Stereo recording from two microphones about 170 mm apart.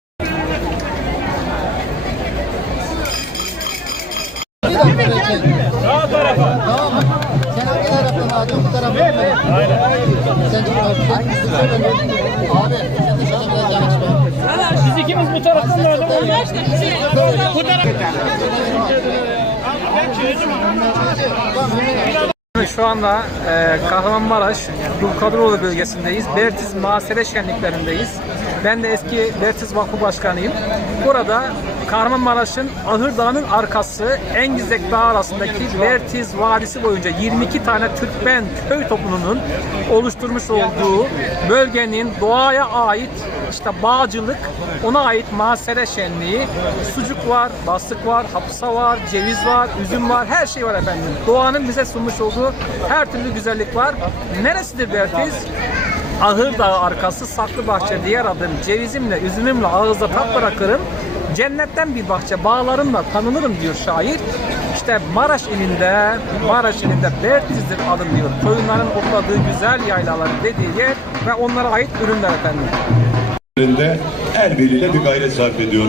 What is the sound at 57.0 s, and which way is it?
Speech, 10° left (ahead or behind).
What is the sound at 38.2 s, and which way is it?
Speech, 15° left (ahead or behind).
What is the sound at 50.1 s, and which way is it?
Speech, 20° left (ahead or behind).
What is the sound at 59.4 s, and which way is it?
Speech, 15° left (ahead or behind).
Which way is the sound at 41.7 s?
10° left (ahead or behind).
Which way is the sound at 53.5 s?
10° left (ahead or behind).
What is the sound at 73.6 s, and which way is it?
A man's voice, 40° left (ahead or behind).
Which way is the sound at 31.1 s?
15° left (ahead or behind).